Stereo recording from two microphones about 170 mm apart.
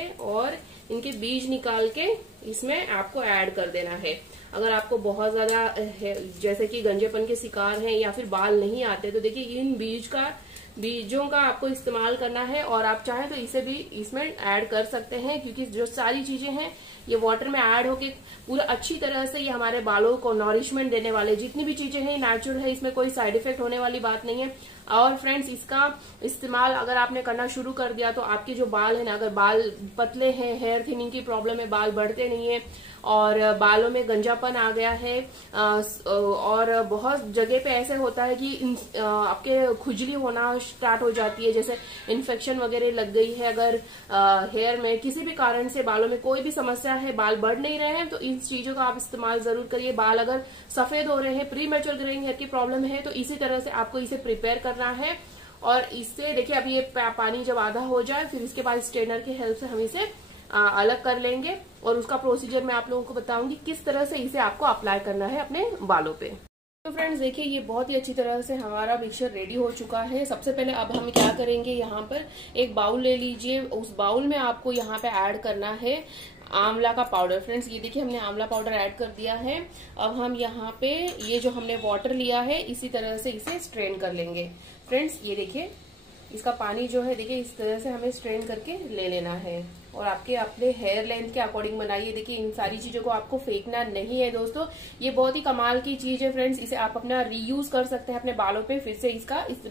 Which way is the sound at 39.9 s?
25° right (ahead or behind).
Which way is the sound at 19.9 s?
25° right (ahead or behind).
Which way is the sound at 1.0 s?
35° right (ahead or behind).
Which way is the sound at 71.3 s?
40° right (ahead or behind).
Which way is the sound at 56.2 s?
25° right (ahead or behind).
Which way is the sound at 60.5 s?
25° right (ahead or behind).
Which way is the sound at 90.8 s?
15° right (ahead or behind).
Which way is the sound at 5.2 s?
40° right (ahead or behind).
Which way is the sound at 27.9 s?
30° right (ahead or behind).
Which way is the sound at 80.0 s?
35° right (ahead or behind).